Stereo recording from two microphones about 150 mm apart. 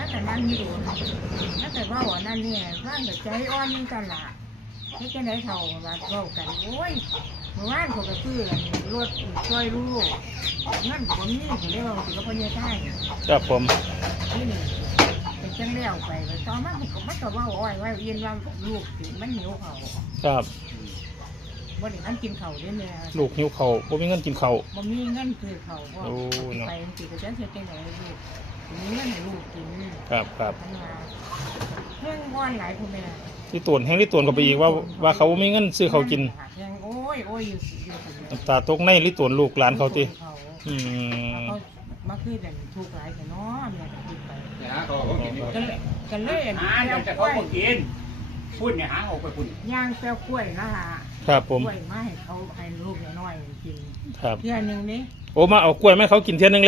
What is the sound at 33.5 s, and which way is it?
A man's voice, 45° right (ahead or behind).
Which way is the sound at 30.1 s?
40° right (ahead or behind).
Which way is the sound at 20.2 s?
35° right (ahead or behind).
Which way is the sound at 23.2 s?
35° right (ahead or behind).